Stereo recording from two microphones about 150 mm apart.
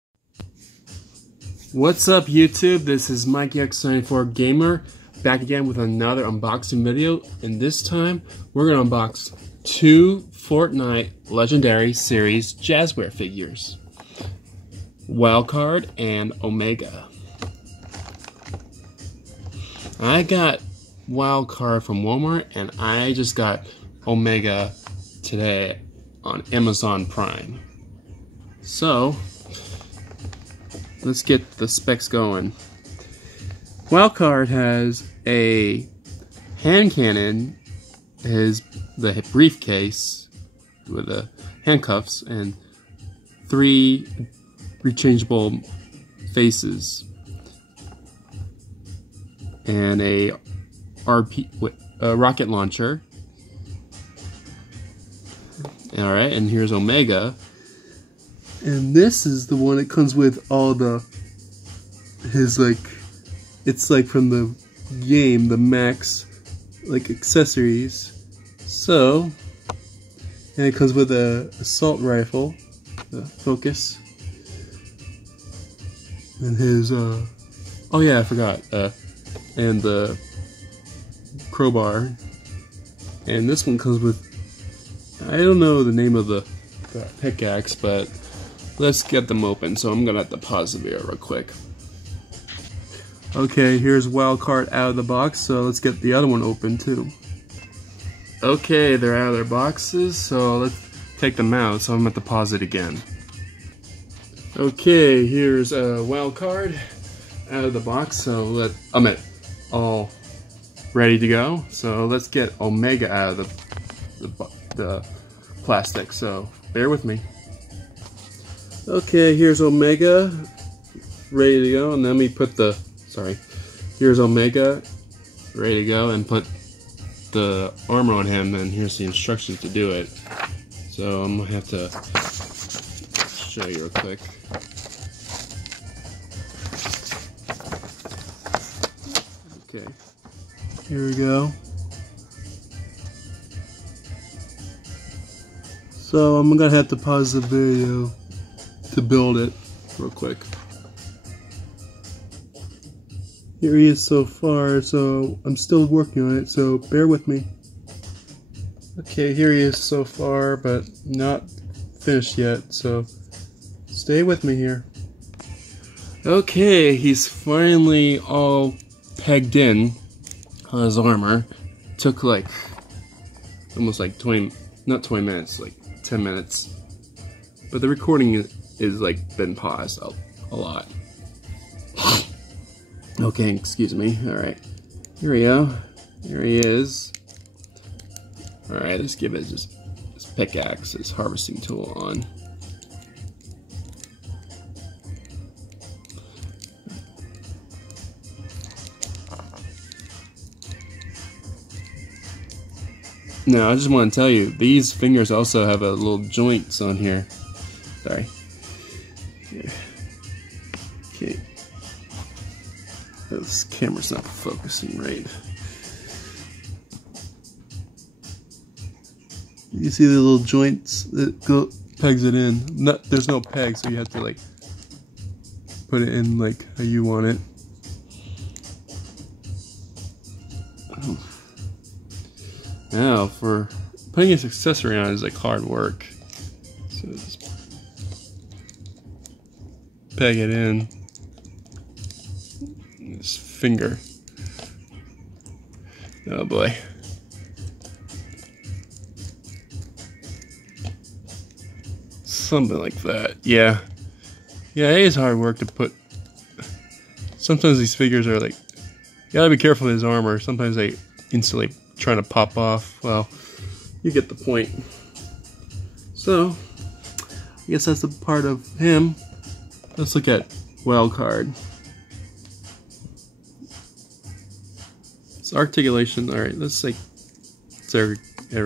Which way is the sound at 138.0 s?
25° right (ahead or behind).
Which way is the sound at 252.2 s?
5° left (ahead or behind).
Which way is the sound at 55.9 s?
35° left (ahead or behind).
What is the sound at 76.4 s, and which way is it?
Speech, 25° left (ahead or behind).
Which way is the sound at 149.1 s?
25° left (ahead or behind).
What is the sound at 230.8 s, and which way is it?
Music, 30° left (ahead or behind).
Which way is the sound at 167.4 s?
20° left (ahead or behind).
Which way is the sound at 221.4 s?
20° left (ahead or behind).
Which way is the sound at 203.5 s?
40° left (ahead or behind).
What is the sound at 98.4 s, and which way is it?
Speech, 15° left (ahead or behind).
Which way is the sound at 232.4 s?
25° left (ahead or behind).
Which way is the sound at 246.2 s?
Centre (ahead or behind).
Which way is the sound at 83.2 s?
30° left (ahead or behind).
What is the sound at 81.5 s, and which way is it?
Speech, 30° left (ahead or behind).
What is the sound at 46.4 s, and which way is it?
Speech, 30° left (ahead or behind).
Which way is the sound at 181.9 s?
30° left (ahead or behind).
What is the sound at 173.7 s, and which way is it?
Speech, 30° left (ahead or behind).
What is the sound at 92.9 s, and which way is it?
Speech, 20° left (ahead or behind).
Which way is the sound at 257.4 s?
10° left (ahead or behind).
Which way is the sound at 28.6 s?
30° left (ahead or behind).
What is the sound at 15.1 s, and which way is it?
Speech, 40° left (ahead or behind).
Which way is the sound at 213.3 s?
20° left (ahead or behind).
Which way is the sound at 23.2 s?
35° left (ahead or behind).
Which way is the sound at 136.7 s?
20° right (ahead or behind).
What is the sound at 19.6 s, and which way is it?
Speech, 40° left (ahead or behind).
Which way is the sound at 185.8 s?
30° left (ahead or behind).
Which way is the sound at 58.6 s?
10° left (ahead or behind).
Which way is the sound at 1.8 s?
20° left (ahead or behind).